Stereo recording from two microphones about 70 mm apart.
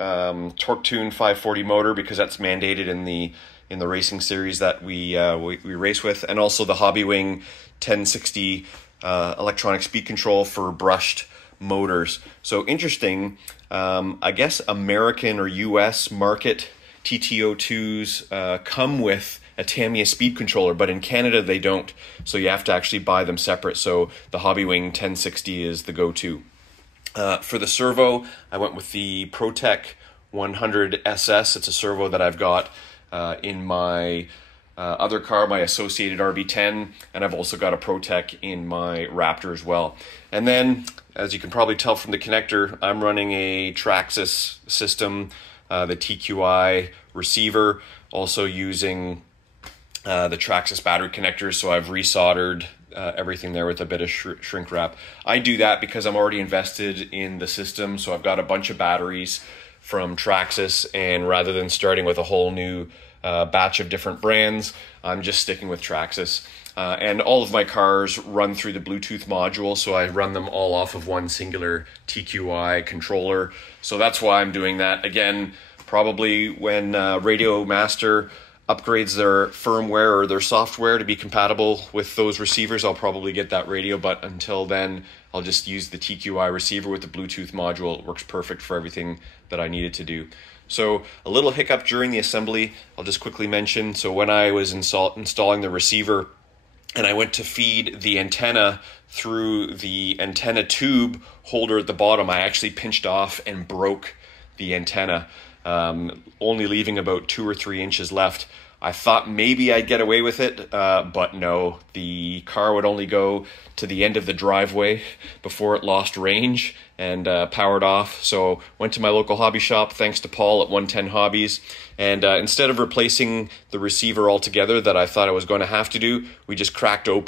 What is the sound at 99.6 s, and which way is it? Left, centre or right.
Speech, right.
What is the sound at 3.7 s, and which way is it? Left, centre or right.
Speech, right.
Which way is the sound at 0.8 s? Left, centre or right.
Right.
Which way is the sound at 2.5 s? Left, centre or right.
Right.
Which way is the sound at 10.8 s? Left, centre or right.
Right.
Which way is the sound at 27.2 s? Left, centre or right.
Right.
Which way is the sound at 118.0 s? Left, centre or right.
Right.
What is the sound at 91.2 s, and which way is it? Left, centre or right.
Speech, right.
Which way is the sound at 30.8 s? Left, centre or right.
Right.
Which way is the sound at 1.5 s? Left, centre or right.
Right.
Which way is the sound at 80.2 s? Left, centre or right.
Right.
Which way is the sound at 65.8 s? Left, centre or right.
Right.